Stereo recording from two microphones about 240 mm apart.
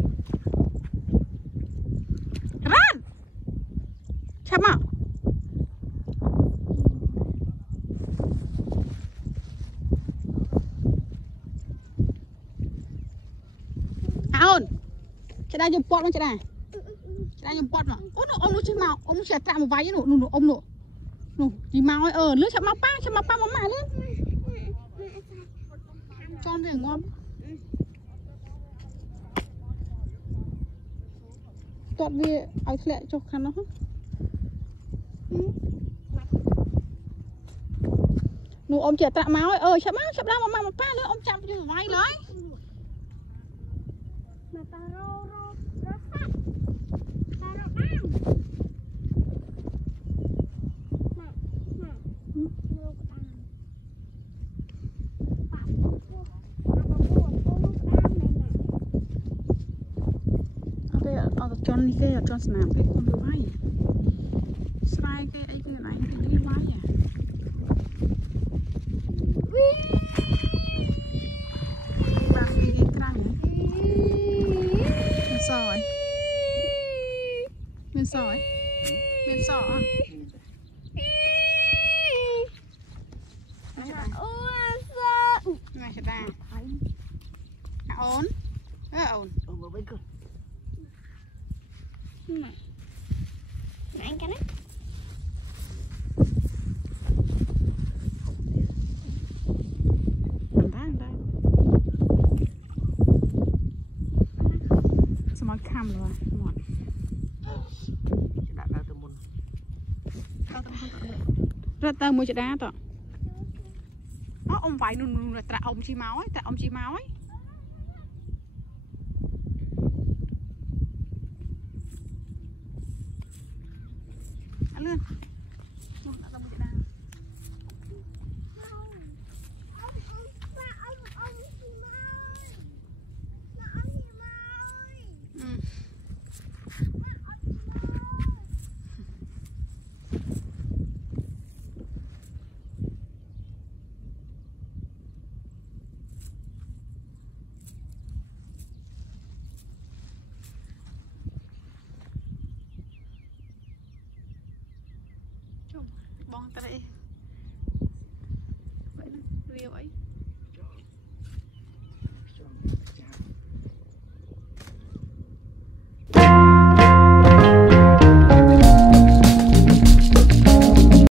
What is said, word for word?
Run! Come on. Aon. Kita jemput macam mana? Kita jemput mak. Oh no, om lu cik mau, om lu cik tak mau bayar nu, nu nu om lu. Nu, di mau eh, lu cak mau pa, cak mau pa mama lu. Con dia ngom. Tot dia, ai selek cok kan noh. Nu om cik tak mau eh, cak mau, cak dah mama mama pa lu, om cak dia mai lai. John ni ke John senam ke con đưa vai sai cái ấy cái này cái đi vai à ba cái cái căng à sao vậy bên sao vậy bên sao à này ta ổn ổn ổn bên cửa anh cái đấy đang đangสมอลคัมเลยหมดจะดัดเราตัวมุนเราตัวมุนจะได้ต่ออ๋ออมไฟนู่นนู่นแต่อมชีเมาส์แต่อมชีเมาส์เลื่อนนู่นเราต้องไปได้อืมbong ta đây vậy nó riêu ấy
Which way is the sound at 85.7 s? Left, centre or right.
Centre.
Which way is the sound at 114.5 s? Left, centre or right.
Centre.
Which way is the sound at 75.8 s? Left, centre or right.
Left.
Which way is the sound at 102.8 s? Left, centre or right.
Centre.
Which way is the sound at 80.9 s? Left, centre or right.
Left.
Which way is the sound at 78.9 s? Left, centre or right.
Left.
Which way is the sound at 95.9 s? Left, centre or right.
Centre.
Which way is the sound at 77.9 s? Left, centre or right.
Centre.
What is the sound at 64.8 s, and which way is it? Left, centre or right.
Speech, centre.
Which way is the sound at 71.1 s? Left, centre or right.
Centre.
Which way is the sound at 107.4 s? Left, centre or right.
Left.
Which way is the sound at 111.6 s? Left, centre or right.
Centre.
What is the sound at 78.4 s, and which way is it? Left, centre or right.
Music, left.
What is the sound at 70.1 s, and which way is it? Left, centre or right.
Cat, centre.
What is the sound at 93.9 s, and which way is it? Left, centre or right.
Speech, left.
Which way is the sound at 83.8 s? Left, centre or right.
Centre.